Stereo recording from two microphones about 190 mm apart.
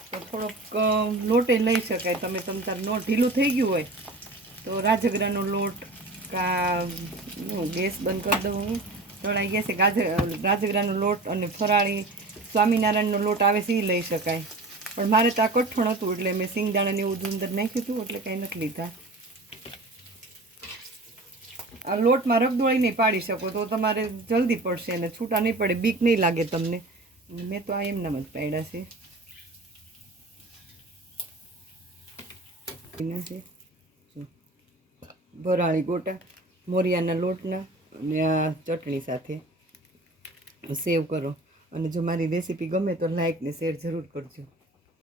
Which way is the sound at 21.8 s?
50° right (ahead or behind).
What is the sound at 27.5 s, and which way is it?
Speech, 55° right (ahead or behind).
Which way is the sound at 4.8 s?
65° right (ahead or behind).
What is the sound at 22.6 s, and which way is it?
Speech, 55° right (ahead or behind).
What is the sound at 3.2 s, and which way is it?
Speech, 55° right (ahead or behind).